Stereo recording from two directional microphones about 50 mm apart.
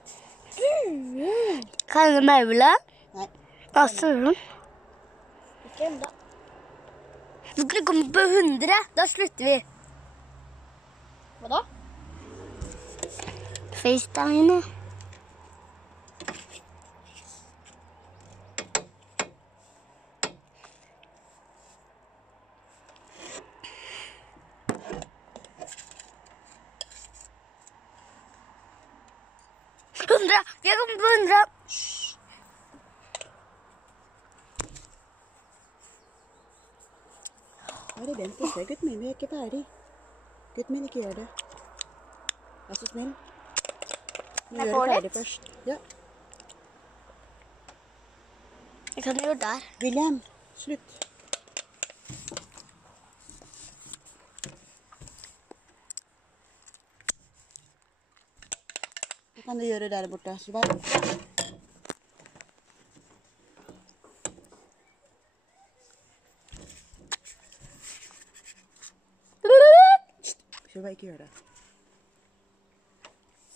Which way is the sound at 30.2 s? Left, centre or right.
Left.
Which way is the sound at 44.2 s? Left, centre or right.
Left.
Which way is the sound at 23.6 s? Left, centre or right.
Centre.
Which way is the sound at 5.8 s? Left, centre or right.
Left.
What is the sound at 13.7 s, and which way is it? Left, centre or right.
Speech, left.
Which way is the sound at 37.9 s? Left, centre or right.
Left.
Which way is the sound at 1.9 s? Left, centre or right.
Centre.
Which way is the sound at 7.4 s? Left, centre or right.
Left.